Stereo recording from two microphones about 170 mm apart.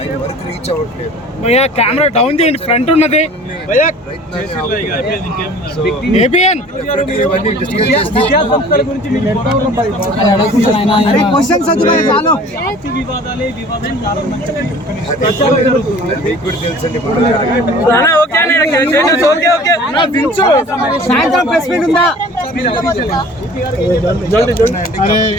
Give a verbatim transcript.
వరకు రీచ్ అవ్వట్లేదు. భయ్యా కెమెరా డౌన్ చేయండి, ఫ్రంట్ ఉన్నది. మీకు కూడా తెలుసండి. సాయంత్రం ప్రెస్ మీట్ ఉందా?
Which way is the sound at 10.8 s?
30° left (ahead or behind).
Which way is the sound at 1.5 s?
40° left (ahead or behind).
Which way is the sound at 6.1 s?
40° left (ahead or behind).